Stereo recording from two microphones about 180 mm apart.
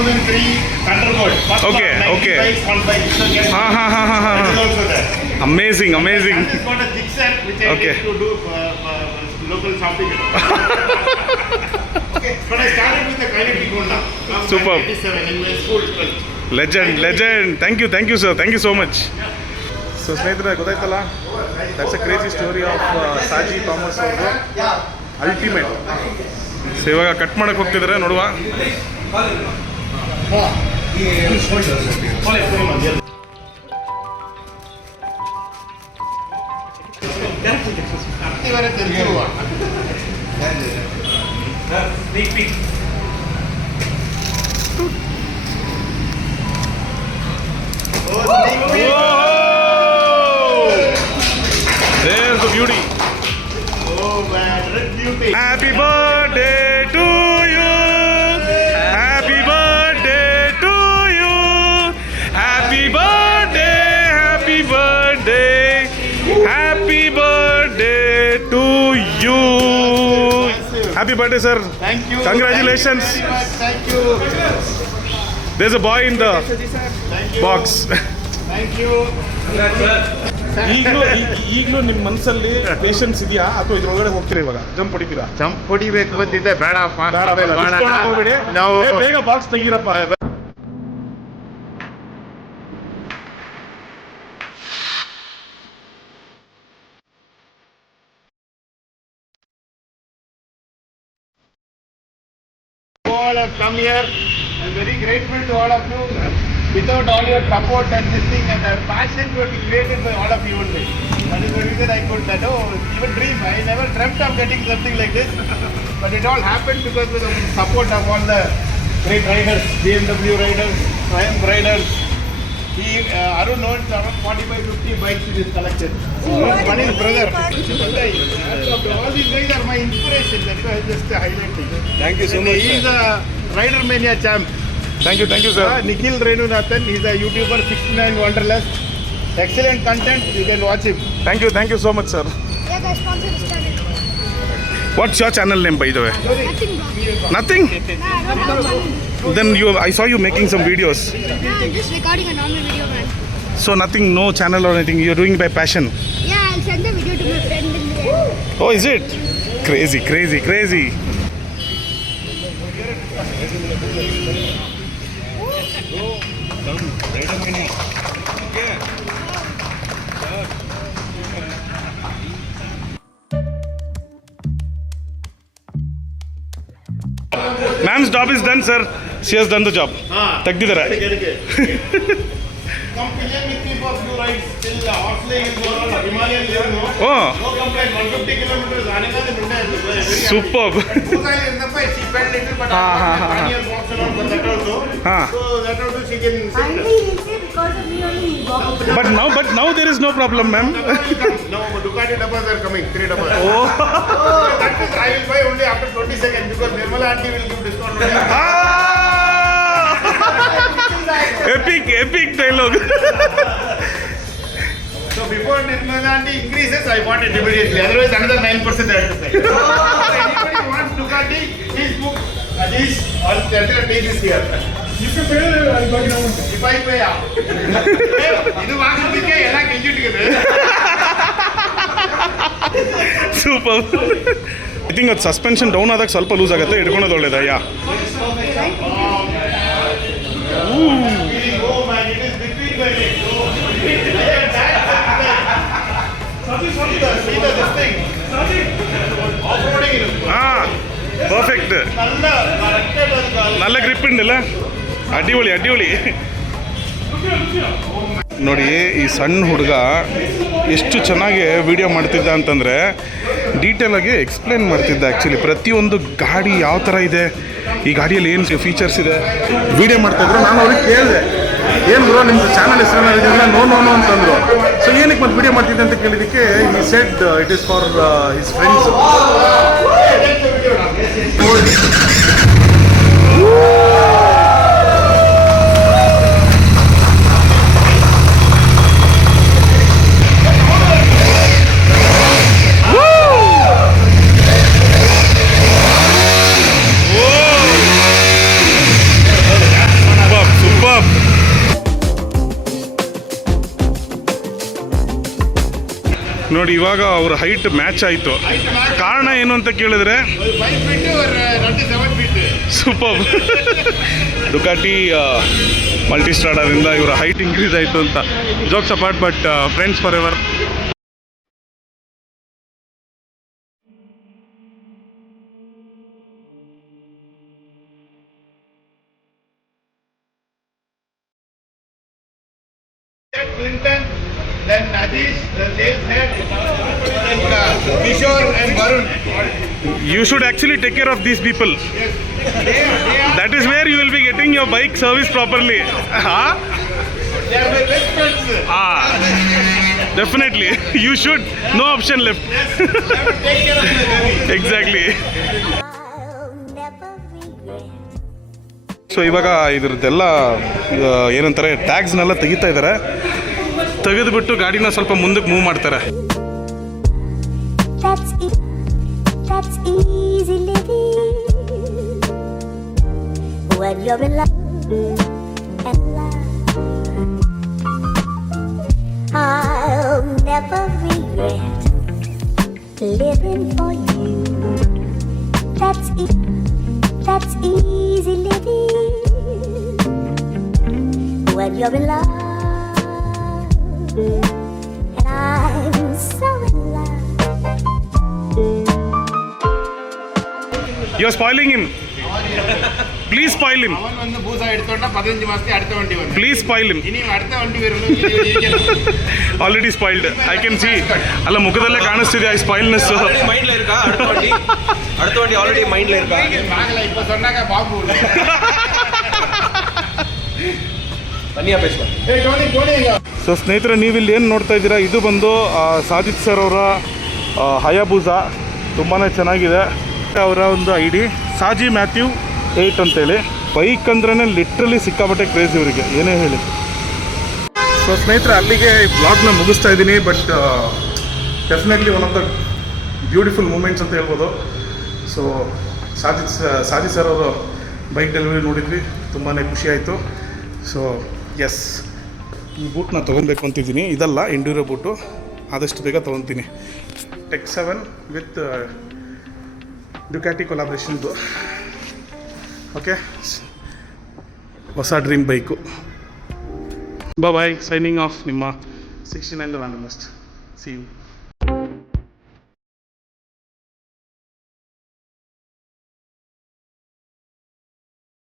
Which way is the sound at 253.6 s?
Centre (ahead or behind).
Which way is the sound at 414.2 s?
5° right (ahead or behind).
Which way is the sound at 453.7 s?
35° right (ahead or behind).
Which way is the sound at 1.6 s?
5° right (ahead or behind).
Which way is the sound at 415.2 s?
35° right (ahead or behind).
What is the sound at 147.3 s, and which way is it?
Speech, 5° right (ahead or behind).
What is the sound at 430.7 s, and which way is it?
Speech, centre (ahead or behind).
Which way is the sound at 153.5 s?
15° right (ahead or behind).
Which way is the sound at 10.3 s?
10° right (ahead or behind).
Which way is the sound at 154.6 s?
Centre (ahead or behind).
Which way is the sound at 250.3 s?
10° right (ahead or behind).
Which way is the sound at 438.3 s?
15° right (ahead or behind).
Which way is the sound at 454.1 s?
15° right (ahead or behind).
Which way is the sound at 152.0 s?
65° right (ahead or behind).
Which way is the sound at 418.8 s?
5° right (ahead or behind).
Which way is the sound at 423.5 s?
Centre (ahead or behind).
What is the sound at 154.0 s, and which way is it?
Speech, 35° right (ahead or behind).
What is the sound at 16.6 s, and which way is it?
Speech, 5° right (ahead or behind).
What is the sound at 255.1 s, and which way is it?
A man's voice, centre (ahead or behind).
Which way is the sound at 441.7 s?
20° right (ahead or behind).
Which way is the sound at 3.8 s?
5° right (ahead or behind).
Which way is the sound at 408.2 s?
Centre (ahead or behind).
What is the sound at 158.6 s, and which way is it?
Speech, 5° left (ahead or behind).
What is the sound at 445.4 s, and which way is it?
A man's voice, 15° right (ahead or behind).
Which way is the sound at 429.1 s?
Centre (ahead or behind).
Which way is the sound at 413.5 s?
40° right (ahead or behind).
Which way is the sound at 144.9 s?
5° right (ahead or behind).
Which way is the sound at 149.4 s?
5° right (ahead or behind).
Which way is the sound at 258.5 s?
Centre (ahead or behind).